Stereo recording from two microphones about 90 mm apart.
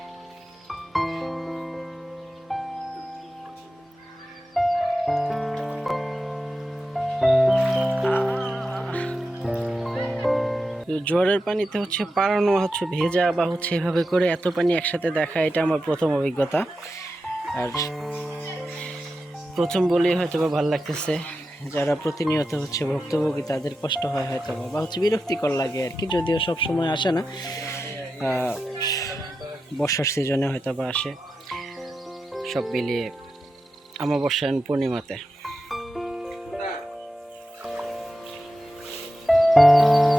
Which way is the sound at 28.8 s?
40° left (ahead or behind).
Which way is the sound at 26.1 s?
65° left (ahead or behind).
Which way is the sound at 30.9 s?
10° left (ahead or behind).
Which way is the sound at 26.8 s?
55° left (ahead or behind).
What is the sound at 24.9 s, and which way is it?
Speech, 45° left (ahead or behind).